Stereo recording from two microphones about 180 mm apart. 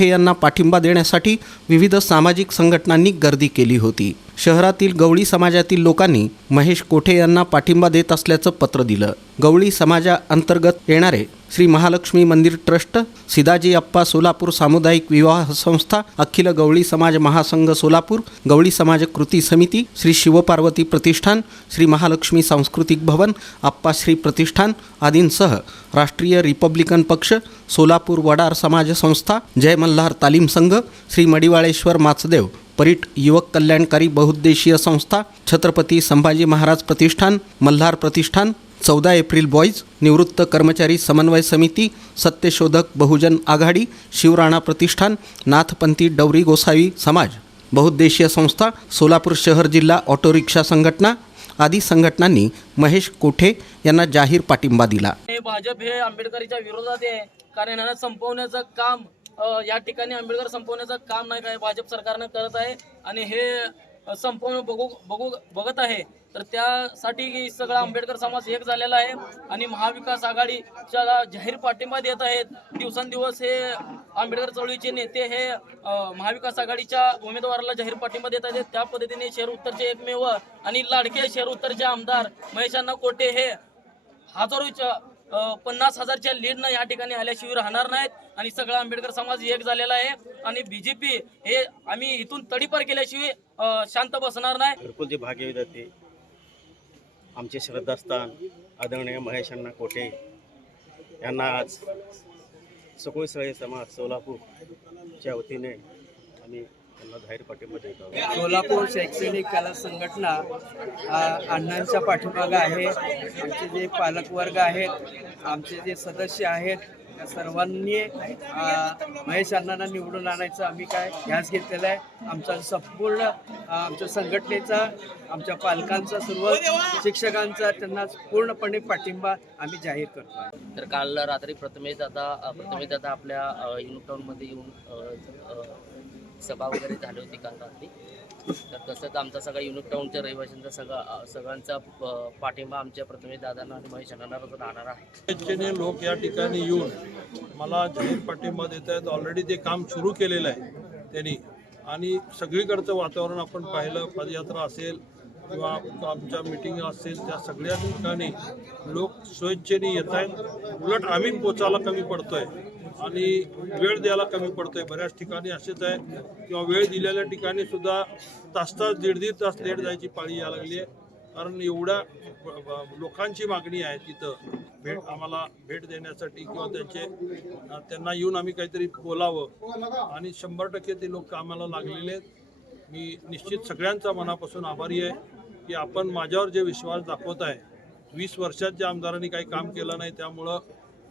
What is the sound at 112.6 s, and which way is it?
Speech, 70° left (ahead or behind).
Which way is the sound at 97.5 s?
10° left (ahead or behind).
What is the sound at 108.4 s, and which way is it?
A man's voice, 5° left (ahead or behind).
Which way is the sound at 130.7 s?
5° right (ahead or behind).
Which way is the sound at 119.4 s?
10° left (ahead or behind).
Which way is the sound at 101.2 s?
15° left (ahead or behind).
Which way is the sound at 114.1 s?
5° left (ahead or behind).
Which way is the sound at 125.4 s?
5° left (ahead or behind).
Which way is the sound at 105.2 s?
10° left (ahead or behind).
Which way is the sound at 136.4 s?
5° right (ahead or behind).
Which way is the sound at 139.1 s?
5° right (ahead or behind).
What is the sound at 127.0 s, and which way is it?
A man's voice, 15° left (ahead or behind).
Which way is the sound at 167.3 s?
5° left (ahead or behind).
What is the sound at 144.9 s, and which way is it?
A man's voice, 5° left (ahead or behind).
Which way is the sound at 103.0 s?
15° left (ahead or behind).